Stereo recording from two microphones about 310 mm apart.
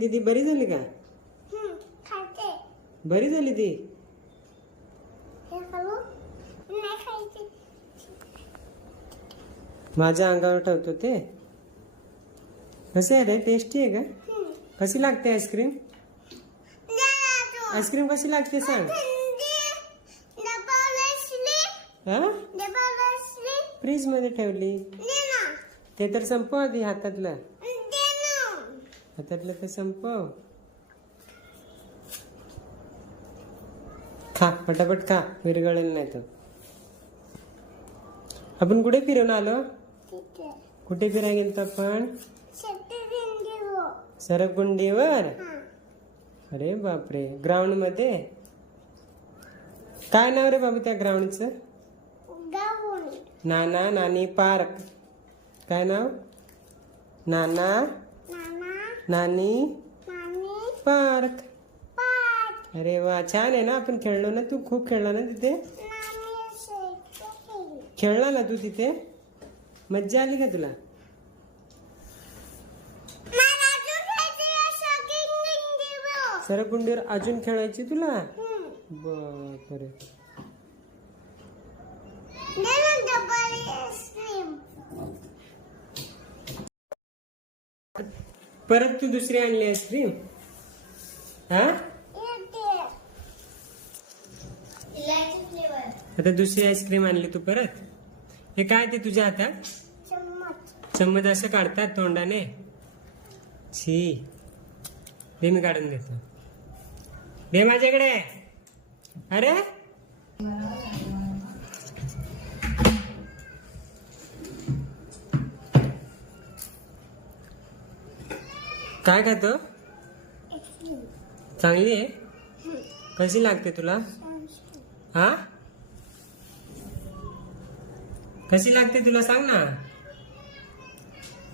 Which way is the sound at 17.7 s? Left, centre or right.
Centre.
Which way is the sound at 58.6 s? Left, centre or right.
Centre.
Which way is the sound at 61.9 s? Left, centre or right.
Centre.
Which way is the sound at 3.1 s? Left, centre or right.
Centre.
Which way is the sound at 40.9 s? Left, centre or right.
Centre.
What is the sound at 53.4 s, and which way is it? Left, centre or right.
Speech, centre.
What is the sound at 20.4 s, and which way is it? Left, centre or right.
Child singing, centre.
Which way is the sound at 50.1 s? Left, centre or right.
Centre.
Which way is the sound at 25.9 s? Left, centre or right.
Centre.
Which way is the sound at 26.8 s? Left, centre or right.
Centre.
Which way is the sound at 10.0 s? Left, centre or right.
Centre.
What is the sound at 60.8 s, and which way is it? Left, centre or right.
Speech, centre.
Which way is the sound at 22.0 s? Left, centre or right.
Centre.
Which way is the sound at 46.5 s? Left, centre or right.
Centre.